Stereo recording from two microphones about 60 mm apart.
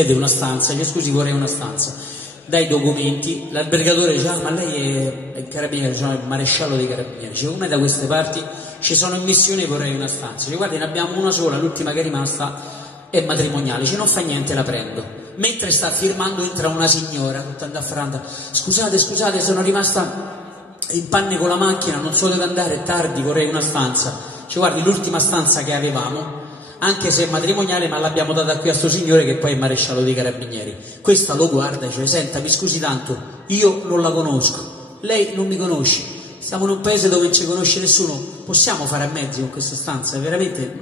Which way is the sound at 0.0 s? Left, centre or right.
Left.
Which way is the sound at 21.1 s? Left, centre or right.
Left.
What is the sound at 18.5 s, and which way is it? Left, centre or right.
A man's voice, left.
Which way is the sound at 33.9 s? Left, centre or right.
Left.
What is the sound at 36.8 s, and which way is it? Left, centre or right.
A man's voice, left.